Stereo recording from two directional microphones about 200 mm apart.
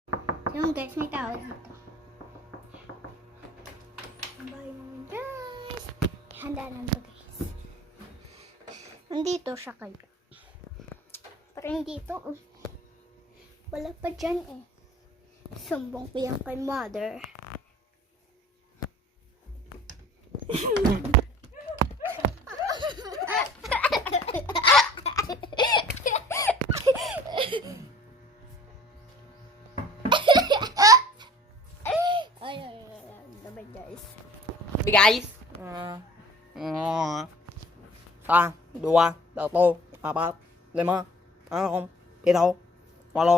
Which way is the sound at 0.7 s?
10° right (ahead or behind).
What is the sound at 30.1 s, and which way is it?
Laughter, 25° right (ahead or behind).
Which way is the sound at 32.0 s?
25° right (ahead or behind).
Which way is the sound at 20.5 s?
35° right (ahead or behind).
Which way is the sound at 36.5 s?
Centre (ahead or behind).